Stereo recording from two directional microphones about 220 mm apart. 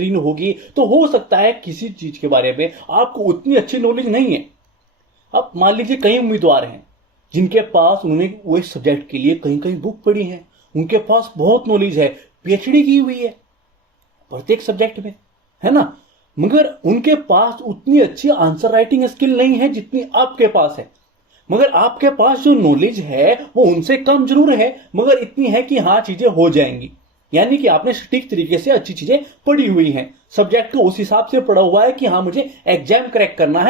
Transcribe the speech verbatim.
होगी तो हो सकता है किसी चीज के बारे में आपको उतनी अच्छी नॉलेज नहीं है। अब मान लीजिए कई उम्मीदवार हैं जिनके पास उन्होंने वो इस सब्जेक्ट के लिए कहीं कहीं बुक पढ़ी है, उनके पास बहुत नॉलेज है, पीएचडी की हुई है प्रत्येक सब्जेक्ट में, है ना, मगर उनके पास उतनी अच्छी आंसर राइटिंग स्किल नहीं है जितनी आपके पास है। मगर आपके पास जो नॉलेज है वो उनसे कम जरूर है, मगर इतनी है कि हाँ चीजें हो जाएंगी। यानी कि आपने सटीक तरीके से अच्छी चीजें पढ़ी हुई हैं, सब्जेक्ट को उस हिसाब से पढ़ा हुआ है कि हाँ मुझे एग्जाम क्रैक करना है।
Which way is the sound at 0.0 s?
40° right (ahead or behind).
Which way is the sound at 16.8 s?
45° right (ahead or behind).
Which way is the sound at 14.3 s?
40° right (ahead or behind).